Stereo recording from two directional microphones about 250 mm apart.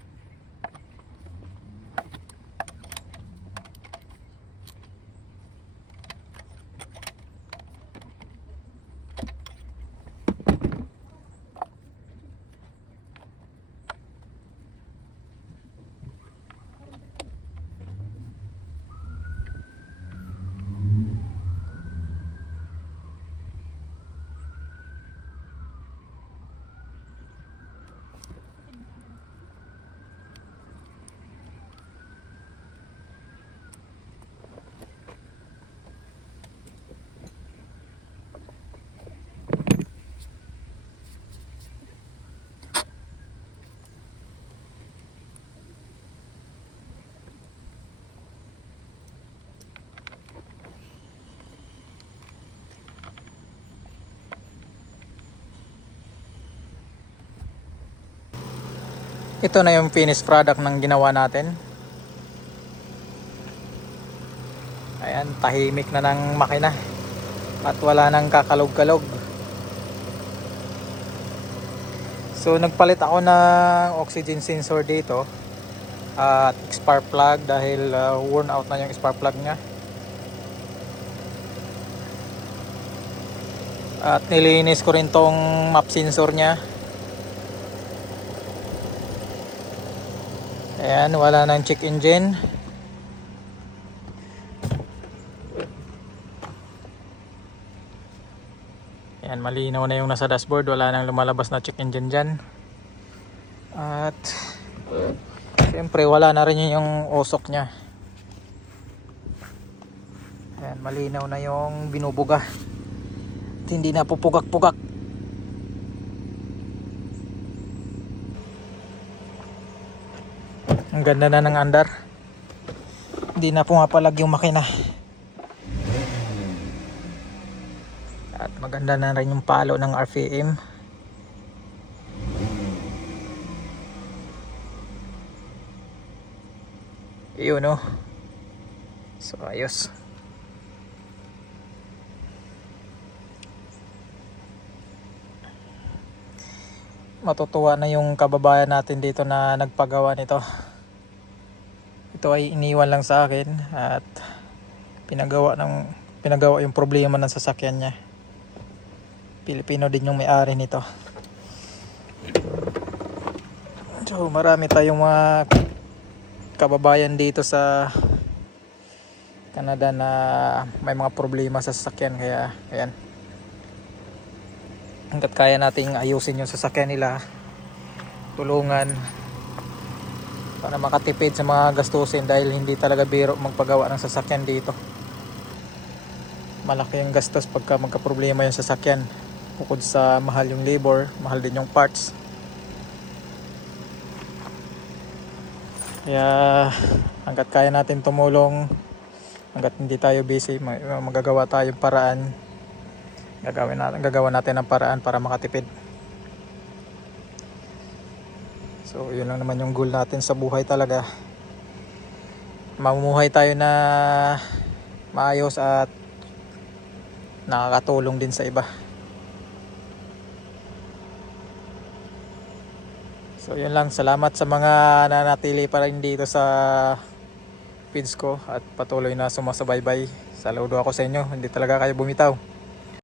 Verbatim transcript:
Ito na yung finished product ng ginawa natin. Ayan, tahimik na ng makina at wala nang kakalog-kalog. So nagpalit ako ng oxygen sensor dito at spark plug dahil uh, worn out na yung spark plug nya. At nilinis ko rin tong map sensor nya. Ayan, wala nang check engine. Ayan, malinaw na yung nasa dashboard. Wala nang lumalabas na check engine dyan. At siyempre wala na rin yung usok nya. Ayan, malinaw na yung binubuga. At hindi na pupugak-pugak. Ang ganda na ng andar. Hindi na pumapalag yung makina. At maganda na rin yung palo ng R P M. Yun o. So ayos. Matutuwa na yung kababayan natin dito na nagpagawa nito. Ito ay iniwan lang sa akin at pinagawa ng pinagawa yung problema ng sasakyan niya. Pilipino din yung may-ari nito. So marami tayong mga kababayan dito sa Canada na may mga problema sa sasakyan, kaya ayan. Hangga't kaya nating ayusin yung sasakyan nila, tulungan para makatipid sa mga gastusin dahil hindi talaga biro magpagawa ng sasakyan dito. Malaki yung gastos pagka magka-problema yung sasakyan. Bukod sa mahal yung labor, mahal din yung parts. Kaya hangga't kaya natin tumulong, hangga't hindi tayo busy, magagawa tayong paraan. Gagawin natin, gagawa natin ng paraan para makatipid. So yun lang naman yung goal natin sa buhay talaga. Mamumuhay tayo na maayos at nakakatulong din sa iba. So yun lang, salamat sa mga nanatili pa rin dito sa feeds ko at patuloy na sumasabay-bay. Saludo ako sa inyo, hindi talaga kayo bumitaw.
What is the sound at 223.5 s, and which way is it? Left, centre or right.
Speech, left.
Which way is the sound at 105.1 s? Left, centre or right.
Left.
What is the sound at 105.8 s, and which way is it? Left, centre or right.
Speech, centre.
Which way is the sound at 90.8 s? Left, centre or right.
Centre.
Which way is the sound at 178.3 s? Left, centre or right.
Centre.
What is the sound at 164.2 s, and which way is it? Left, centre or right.
Speech, left.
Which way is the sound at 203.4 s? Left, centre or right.
Centre.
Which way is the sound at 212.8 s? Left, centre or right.
Centre.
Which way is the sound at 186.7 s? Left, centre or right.
Left.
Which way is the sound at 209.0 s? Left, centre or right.
Centre.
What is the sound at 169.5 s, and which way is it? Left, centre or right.
Speech, left.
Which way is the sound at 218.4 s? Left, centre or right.
Centre.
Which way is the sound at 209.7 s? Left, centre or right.
Centre.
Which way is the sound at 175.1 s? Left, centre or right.
Left.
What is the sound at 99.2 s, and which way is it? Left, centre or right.
Speech, centre.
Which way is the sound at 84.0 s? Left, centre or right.
Centre.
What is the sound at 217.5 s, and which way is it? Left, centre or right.
Speech, left.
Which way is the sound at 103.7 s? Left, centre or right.
Centre.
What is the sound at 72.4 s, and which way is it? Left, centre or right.
Speech, centre.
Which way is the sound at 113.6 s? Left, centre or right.
Left.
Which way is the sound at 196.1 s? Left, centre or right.
Left.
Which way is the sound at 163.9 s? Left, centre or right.
Left.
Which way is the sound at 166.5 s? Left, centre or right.
Left.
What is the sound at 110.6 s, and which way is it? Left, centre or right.
Speech, centre.